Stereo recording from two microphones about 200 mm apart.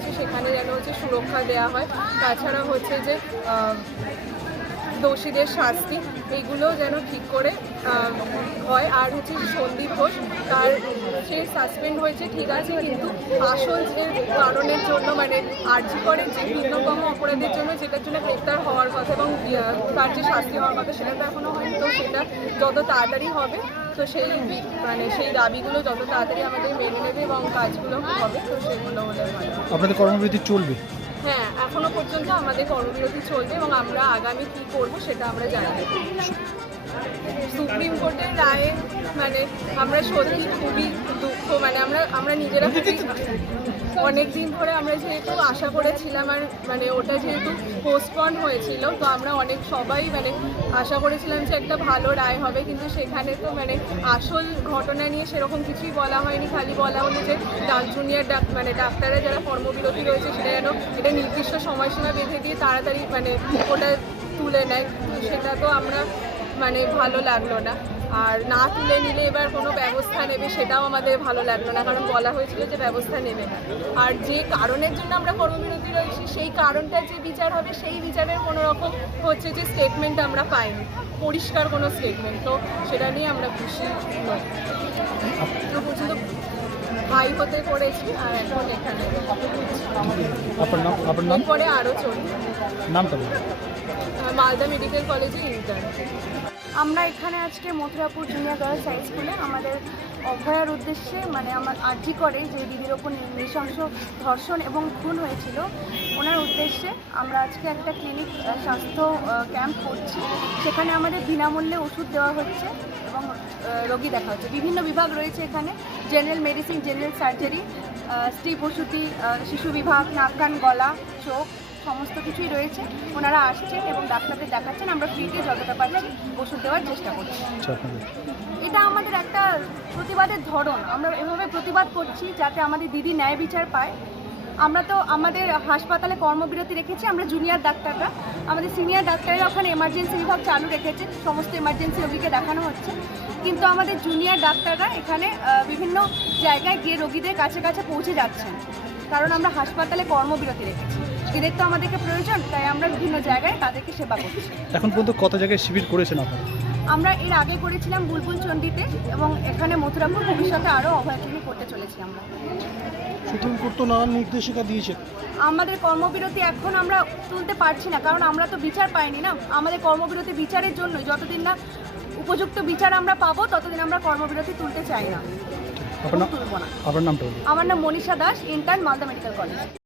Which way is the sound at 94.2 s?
20° right (ahead or behind).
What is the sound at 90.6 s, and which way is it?
Speech, 15° left (ahead or behind).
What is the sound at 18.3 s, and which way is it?
Speech, 20° right (ahead or behind).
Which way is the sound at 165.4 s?
25° right (ahead or behind).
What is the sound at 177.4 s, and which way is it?
A woman's voice, 20° right (ahead or behind).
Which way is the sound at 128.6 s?
20° right (ahead or behind).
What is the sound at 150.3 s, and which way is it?
Speech, centre (ahead or behind).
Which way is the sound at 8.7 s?
20° right (ahead or behind).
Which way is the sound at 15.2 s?
20° right (ahead or behind).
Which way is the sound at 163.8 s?
30° right (ahead or behind).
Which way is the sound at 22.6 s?
20° right (ahead or behind).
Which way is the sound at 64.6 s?
20° right (ahead or behind).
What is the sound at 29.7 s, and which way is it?
Speech, 15° left (ahead or behind).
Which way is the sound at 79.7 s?
20° right (ahead or behind).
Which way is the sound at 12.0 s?
20° right (ahead or behind).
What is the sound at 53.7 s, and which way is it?
Speech, 20° right (ahead or behind).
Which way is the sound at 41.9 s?
20° right (ahead or behind).